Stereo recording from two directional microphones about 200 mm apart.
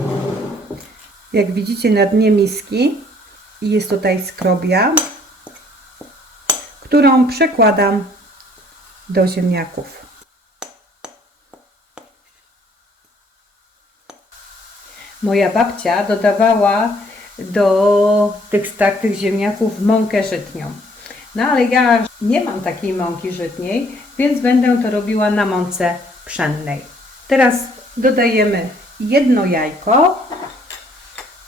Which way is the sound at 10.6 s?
5° right (ahead or behind).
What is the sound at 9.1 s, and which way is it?
Speech, 50° right (ahead or behind).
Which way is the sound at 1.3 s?
55° right (ahead or behind).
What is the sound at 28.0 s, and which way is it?
Speech, 45° right (ahead or behind).